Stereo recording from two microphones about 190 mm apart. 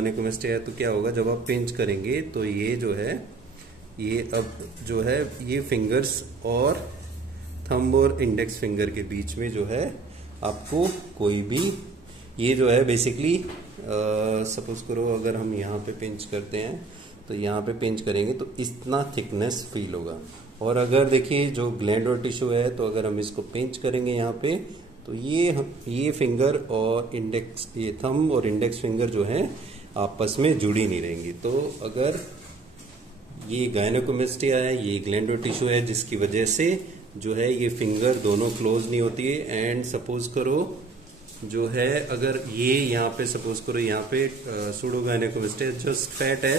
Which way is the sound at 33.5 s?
35° right (ahead or behind).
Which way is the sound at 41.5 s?
50° right (ahead or behind).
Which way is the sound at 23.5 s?
30° right (ahead or behind).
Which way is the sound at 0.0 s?
55° right (ahead or behind).